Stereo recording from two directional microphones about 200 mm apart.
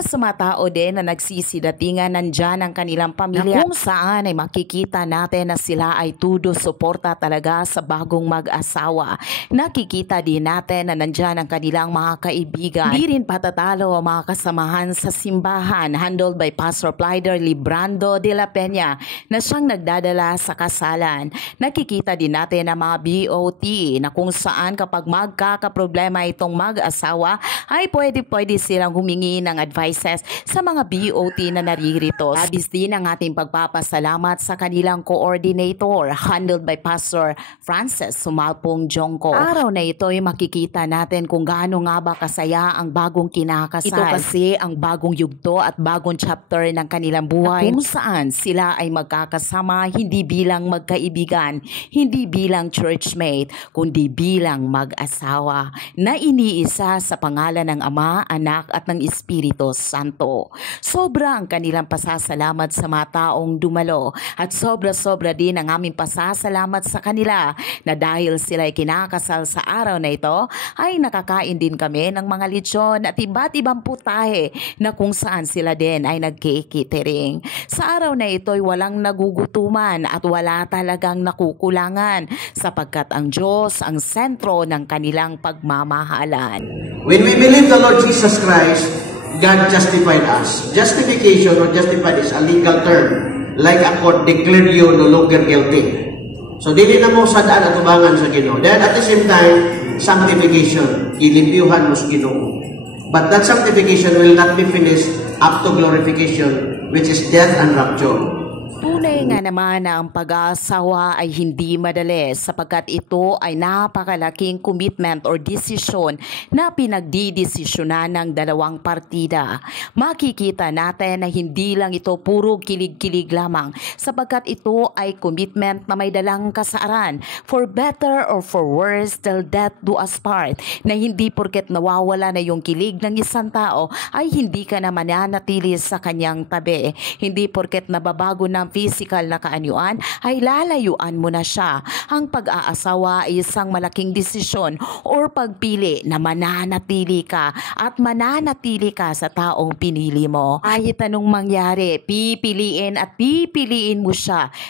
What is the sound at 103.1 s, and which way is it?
A man's voice, 20° right (ahead or behind).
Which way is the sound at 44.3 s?
50° left (ahead or behind).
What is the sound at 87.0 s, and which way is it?
A man's voice, 20° right (ahead or behind).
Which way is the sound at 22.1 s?
50° left (ahead or behind).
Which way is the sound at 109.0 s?
45° left (ahead or behind).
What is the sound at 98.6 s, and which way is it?
A man's voice, 20° right (ahead or behind).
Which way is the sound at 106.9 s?
20° right (ahead or behind).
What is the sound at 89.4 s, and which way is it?
A man's voice, 20° right (ahead or behind).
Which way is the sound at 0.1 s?
45° left (ahead or behind).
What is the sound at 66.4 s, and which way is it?
A woman's voice, 45° left (ahead or behind).